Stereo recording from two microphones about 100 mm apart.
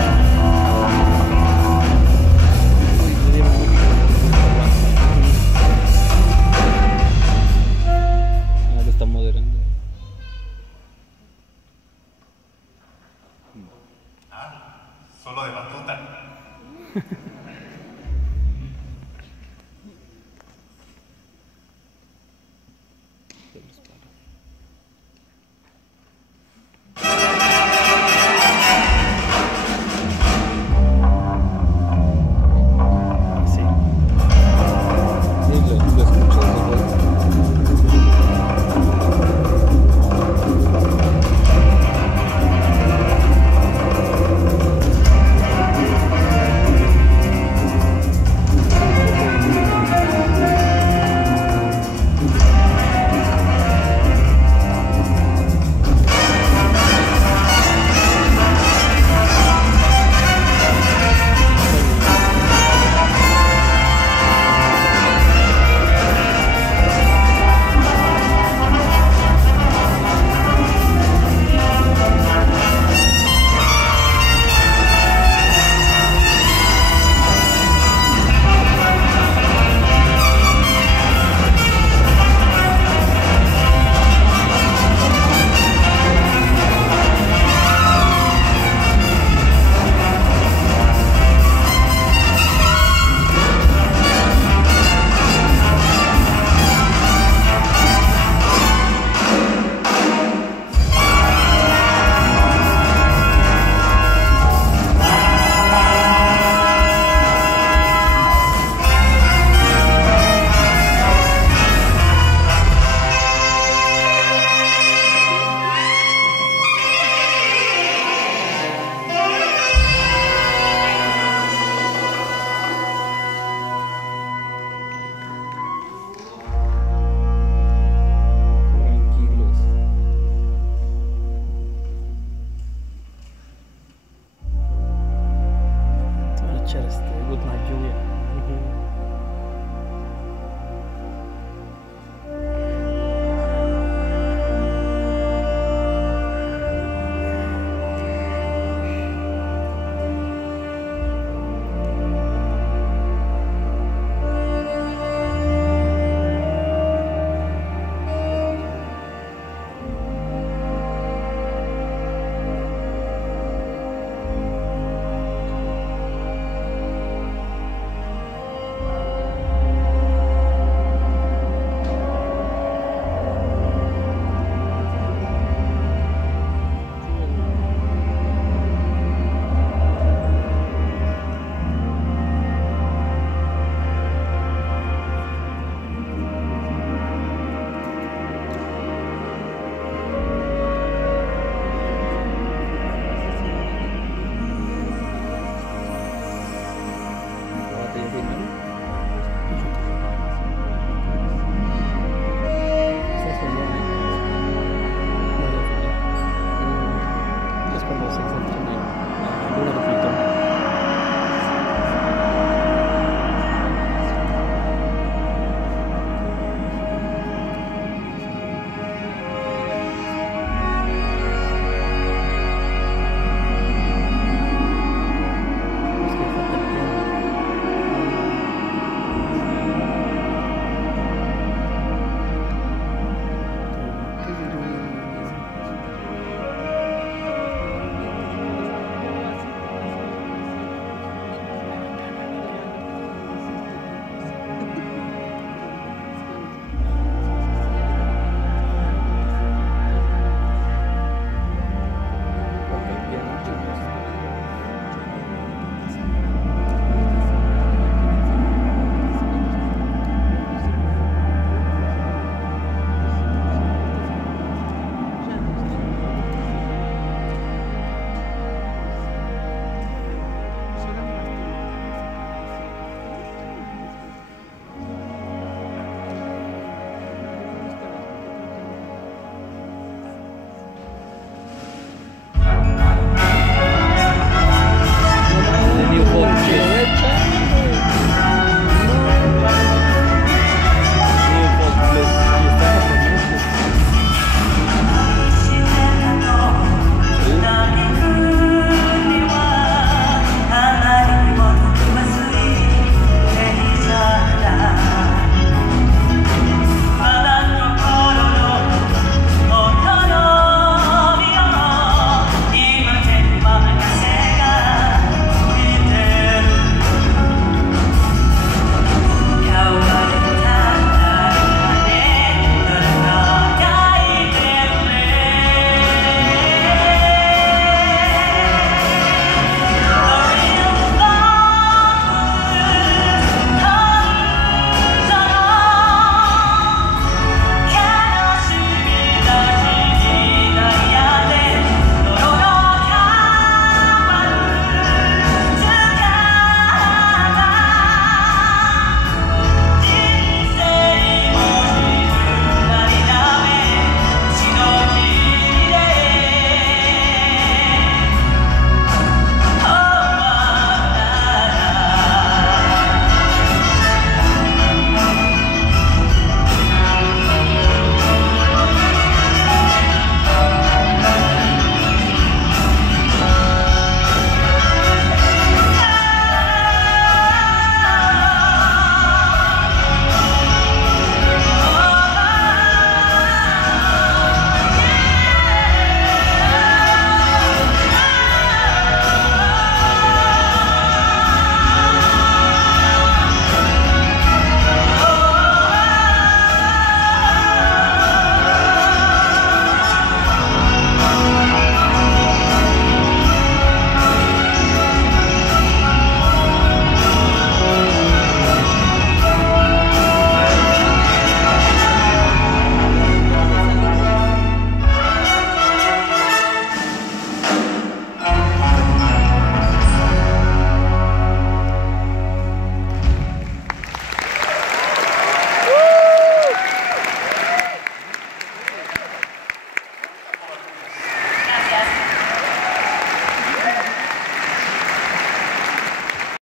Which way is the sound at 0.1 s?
20° left (ahead or behind).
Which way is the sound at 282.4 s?
20° left (ahead or behind).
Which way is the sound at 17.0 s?
15° right (ahead or behind).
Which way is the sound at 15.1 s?
25° left (ahead or behind).